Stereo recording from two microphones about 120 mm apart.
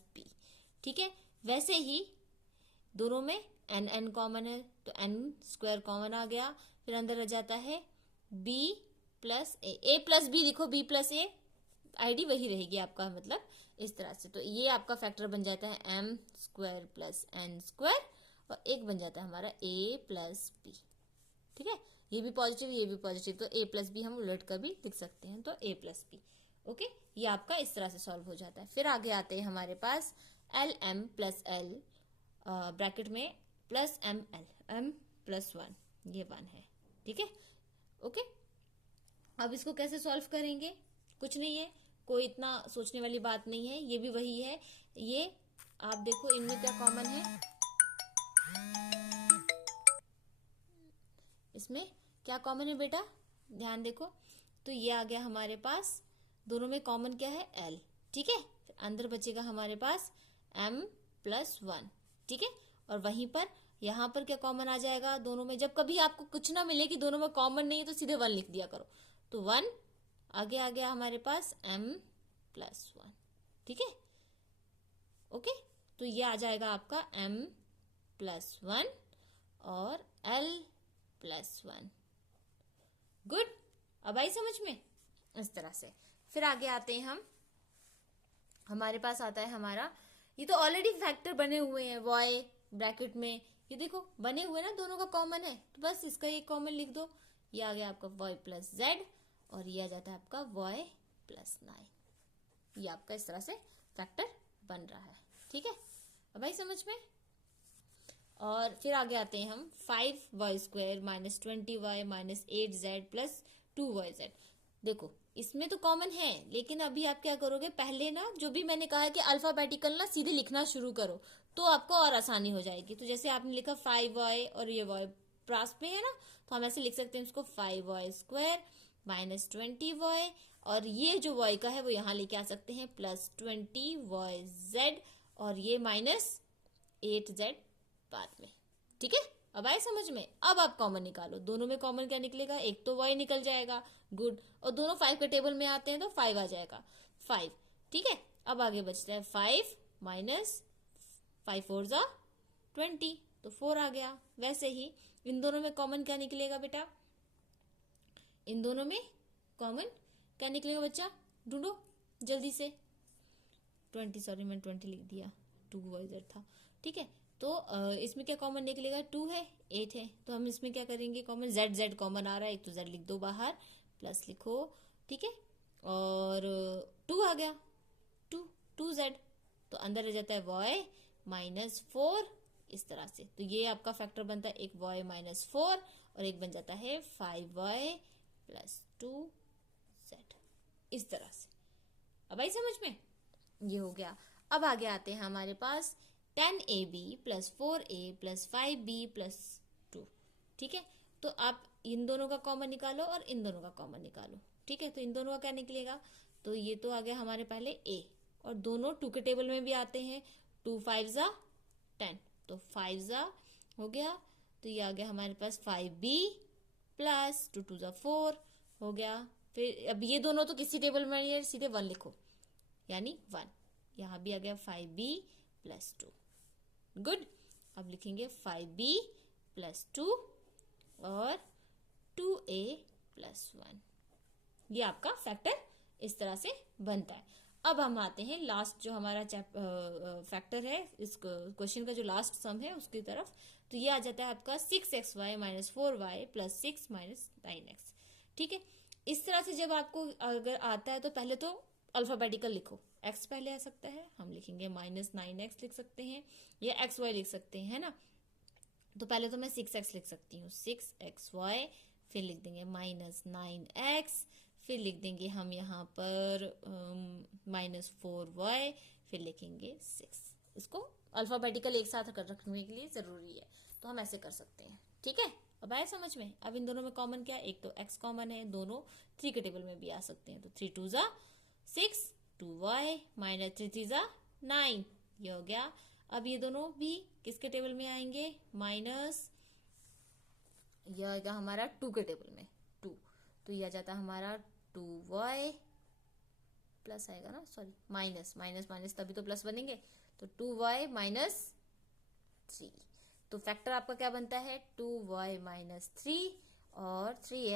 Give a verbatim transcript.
P. ठीक है, वैसे ही दोनों में एन एन कॉमन है तो एन स्क्वायर कॉमन आ गया, फिर अंदर रह जाता है बी प्लस ए, ए प्लस बी लिखो, बी प्लस ए आईडी वही रहेगी आपका, मतलब इस तरह से। तो ये आपका फैक्टर बन जाता है M square plus N square, और एक बन जाता है हमारा ए प्लस बी। ठीक है, ये भी पॉजिटिव ये भी पॉजिटिव, तो ए प्लस बी हम उलट कर भी लिख सकते हैं, तो ए प्लस बी। ओके, ये आपका इस तरह से सॉल्व हो जाता है। फिर आगे आते हैं हमारे पास L M plus L bracket में plus M L, M plus one, ये वन है। ठीक है, ओके, अब इसको कैसे सॉल्व करेंगे? कुछ नहीं है, कोई इतना सोचने वाली बात नहीं है, ये भी वही है। ये आप देखो इनमें क्या कॉमन है, इसमें क्या कॉमन है बेटा, ध्यान देखो। तो ये आ गया हमारे पास, दोनों में कॉमन क्या है, एल। ठीक है, फिर अंदर बचेगा हमारे पास एम प्लस वन। ठीक है, और वहीं पर यहाँ पर क्या कॉमन आ जाएगा दोनों में? जब कभी आपको कुछ ना मिले कि दोनों में कॉमन नहीं है तो सीधे वन लिख दिया करो, तो वन आगे आ गया हमारे पास एम प्लस वन। ठीक है, ओके, तो ये आ जाएगा आपका एम प्लस वन और एल प्लस वन। गुड, अब आई समझ में? इस तरह से फिर आगे आते हैं हम, हमारे पास आता है हमारा, ये तो ऑलरेडी फैक्टर बने हुए हैं वाई ब्रैकेट में, ये देखो बने हुए ना, दोनों का कॉमन है, तो बस इसका एक कॉमन लिख दो। ये आ गया आपका वाई प्लस जेड, और ये आ जाता है आपका वाई प्लस नाइन। ये आपका इस तरह से फैक्टर बन रहा है। ठीक है, अब भाई समझ में? और फिर आगे आते हैं हम, five Y square minus twenty Y minus eight Z plus two Y Z. देखो इसमें तो कॉमन है, लेकिन अभी आप क्या करोगे, पहले ना जो भी मैंने कहा है कि अल्फाबेटिकल ना सीधे लिखना शुरू करो, तो आपको और आसानी हो जाएगी। तो जैसे आपने लिखा फाइव वाई और ये वाई पास में है ना, तो हम ऐसे लिख सकते हैं इसको five Y square minus twenty Y, और ये जो वाई का है वो यहाँ लेके आ सकते हैं प्लस ट्वेंटी वाई जेड, और ये माइनस एट जेड बाद में। ठीक है, अब आए समझ में? अब आप कॉमन निकालो, दोनों में कॉमन क्या निकलेगा, एक तो वाई निकल जाएगा, गुड, और दोनों फाइव के टेबल में आते हैं तो फाइव आ जाएगा, फाइव। ठीक है, अब आगे बचता है फाइव माइनस फाइव फोर जा ट्वेंटी, तो फोर आ गया। वैसे ही इन दोनों में कॉमन क्या निकलेगा बेटा, इन दोनों में कॉमन क्या निकलेगा बच्चा, ढूंढो जल्दी से। ट्वेंटी, सॉरी मैंने ट्वेंटी लिख दिया, टू इधर था, ठीक है। तो इसमें क्या कॉमन निकलेगा, टू है, एट है, तो हम इसमें क्या करेंगे कॉमन, जेड जेड कॉमन आ रहा है, एक तो जेड लिख दो बाहर, प्लस लिखो, ठीक है, और टू आ गया, टू टू जेड, तो अंदर रह जाता है वाई माइनस फोर, इस तरह से। तो ये आपका फैक्टर बनता है, एक वाई माइनस फोर और एक बन जाता है five Y plus two Z, इस तरह से। अब आई समझ में, ये हो गया। अब आगे आते हैं हमारे पास ten A B plus four A plus five B plus two, ठीक है। तो आप इन दोनों का कॉमन निकालो और इन दोनों का कॉमन निकालो, ठीक है। तो इन दोनों का क्या निकलेगा, तो ये तो आ गया हमारे पहले ए, और दोनों टू के टेबल में भी आते हैं, टू फाइव जा टेन, तो फाइव जा हो गया, तो ये आ गया हमारे पास five B plus two to जा फोर हो गया। फिर अब ये दोनों तो किसी टेबल में नहीं, सीधे वन लिखो, यानी वन, यहाँ भी आ गया five B plus two, good. अब लिखेंगे फाइव बी प्लस टू और टू ए प्लस वन, ये आपका फैक्टर इस तरह से बनता है। अब हम आते हैं लास्ट जो हमारा फैक्टर है, इस क्वेश्चन का जो लास्ट सम है उसकी तरफ। तो ये आ जाता है आपका six x Y minus four Y plus six minus nine x, ठीक है। इस तरह से जब आपको अगर आता है तो पहले तो अल्फाबेटिकल लिखो, एक्स पहले आ सकता है, हम लिखेंगे माइनस नाइन एक्स लिख सकते हैं, या एक्स वाई लिख सकते हैं, है ना। तो पहले तो मैं सिक्स एक्स लिख सकती हूँ, सिक्स एक्स वाई, फिर लिख देंगे माइनस नाइन एक्स, फिर लिख देंगे हम यहाँ पर माइनस फोर वाई, फिर लिखेंगे सिक्स। इसको अल्फाबेटिकल एक साथ कर रखने के लिए जरूरी है, तो हम ऐसे कर सकते हैं, ठीक है। अब आया समझ में। अब इन दोनों में कॉमन क्या है, एक तो एक्स कॉमन है, दोनों थ्री के टेबल में भी आ सकते हैं, तो थ्री टू जा six, to Y minus three three जा नाइन, ये हो गया। अब ये दोनों भी किसके टेबल में आएंगे, माइनस, यह आएगा हमारा टू के टेबल में, टू, तो यह आ जाता है हमारा टू वाई प्लस आएगा ना, सॉरी माइनस माइनस माइनस तभी तो प्लस बनेंगे, तो टू वाई माइनस थ्री। तो फैक्टर आपका क्या बनता है, टू वाई माइनस थ्री और थ्री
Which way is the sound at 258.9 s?
80° right.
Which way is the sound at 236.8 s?
55° right (ahead or behind).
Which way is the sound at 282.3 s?
60° right (ahead or behind).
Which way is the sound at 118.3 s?
60° right (ahead or behind).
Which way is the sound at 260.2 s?
75° right (ahead or behind).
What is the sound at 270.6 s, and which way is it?
A woman's voice, 55° right (ahead or behind).